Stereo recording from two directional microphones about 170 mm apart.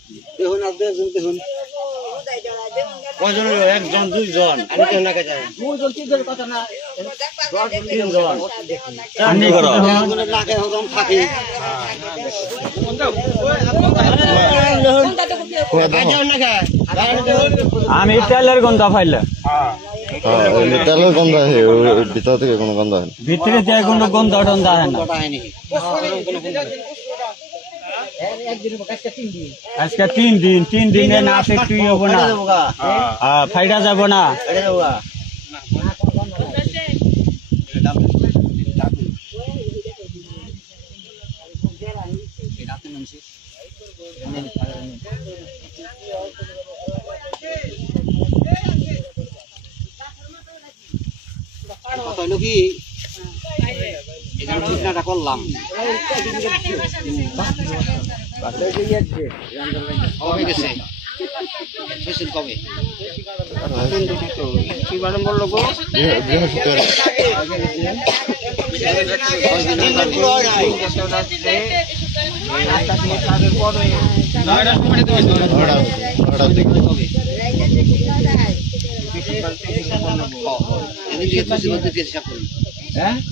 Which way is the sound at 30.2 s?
20° left (ahead or behind).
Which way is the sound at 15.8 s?
50° right (ahead or behind).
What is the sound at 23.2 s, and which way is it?
A man's voice, 20° left (ahead or behind).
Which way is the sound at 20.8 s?
60° right (ahead or behind).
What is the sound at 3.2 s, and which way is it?
Speech, 60° right (ahead or behind).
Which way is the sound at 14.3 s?
65° right (ahead or behind).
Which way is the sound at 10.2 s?
Centre (ahead or behind).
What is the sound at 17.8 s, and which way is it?
A man's voice, 20° left (ahead or behind).